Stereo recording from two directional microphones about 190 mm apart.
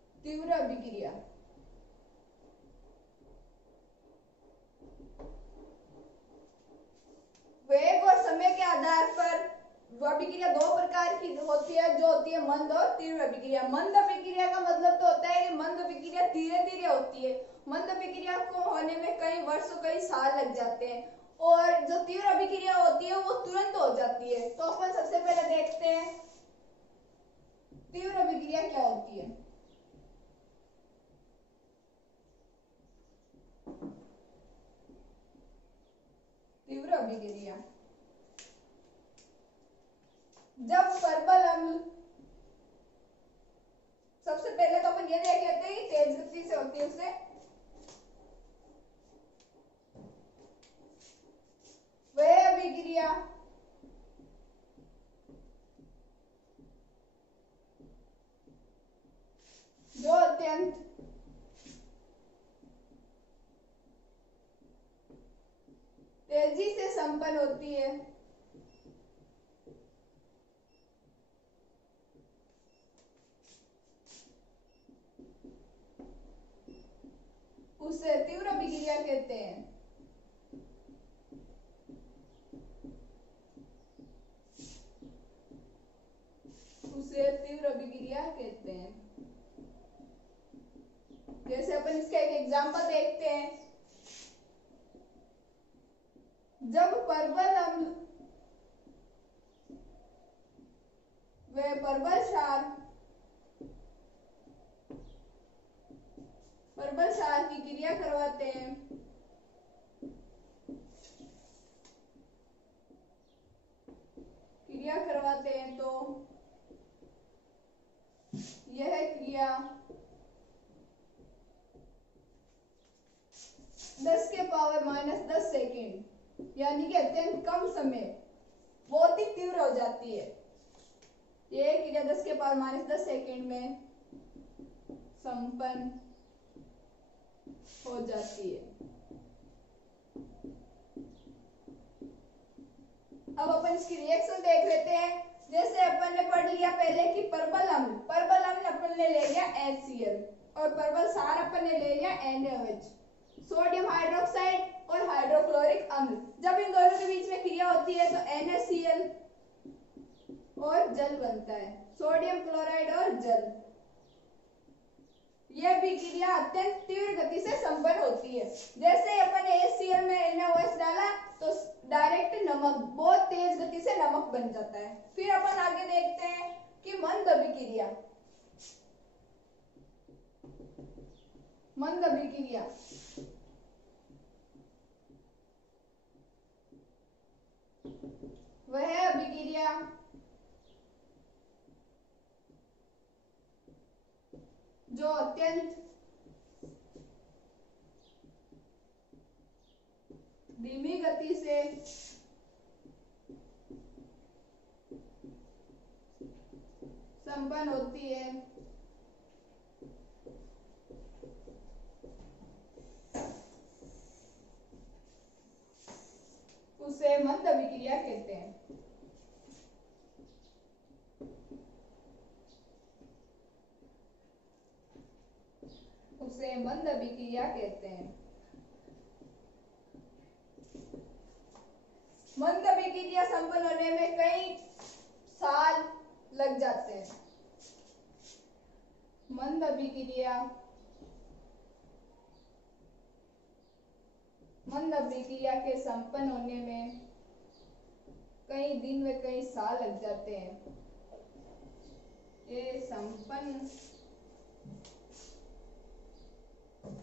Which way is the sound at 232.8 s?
Centre (ahead or behind).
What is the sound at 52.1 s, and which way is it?
Child singing, centre (ahead or behind).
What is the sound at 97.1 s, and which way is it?
A woman's voice, centre (ahead or behind).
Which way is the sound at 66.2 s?
Centre (ahead or behind).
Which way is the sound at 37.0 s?
Centre (ahead or behind).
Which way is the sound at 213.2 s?
Centre (ahead or behind).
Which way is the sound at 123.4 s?
Centre (ahead or behind).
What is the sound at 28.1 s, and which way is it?
A woman's voice, centre (ahead or behind).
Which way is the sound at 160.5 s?
Centre (ahead or behind).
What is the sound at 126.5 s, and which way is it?
A woman's voice, centre (ahead or behind).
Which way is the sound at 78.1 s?
Centre (ahead or behind).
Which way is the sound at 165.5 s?
Centre (ahead or behind).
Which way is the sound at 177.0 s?
Centre (ahead or behind).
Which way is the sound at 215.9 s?
Centre (ahead or behind).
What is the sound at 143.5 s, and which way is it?
A woman's voice, centre (ahead or behind).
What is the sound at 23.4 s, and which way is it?
A woman's voice, centre (ahead or behind).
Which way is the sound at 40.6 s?
Centre (ahead or behind).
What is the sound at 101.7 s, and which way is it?
A woman's voice, centre (ahead or behind).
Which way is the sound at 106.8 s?
Centre (ahead or behind).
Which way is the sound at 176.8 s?
15° right (ahead or behind).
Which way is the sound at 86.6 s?
Centre (ahead or behind).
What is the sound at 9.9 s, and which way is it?
A woman's voice, centre (ahead or behind).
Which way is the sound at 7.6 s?
Centre (ahead or behind).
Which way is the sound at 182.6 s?
Centre (ahead or behind).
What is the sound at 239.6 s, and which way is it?
A woman's voice, centre (ahead or behind).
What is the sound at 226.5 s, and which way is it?
A woman's voice, centre (ahead or behind).